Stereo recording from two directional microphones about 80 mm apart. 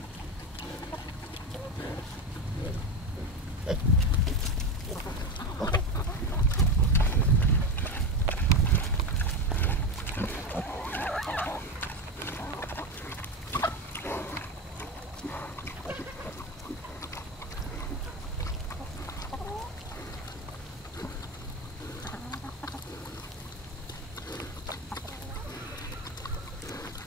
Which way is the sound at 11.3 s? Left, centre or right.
Left.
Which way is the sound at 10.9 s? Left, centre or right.
Left.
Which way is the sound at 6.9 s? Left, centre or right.
Left.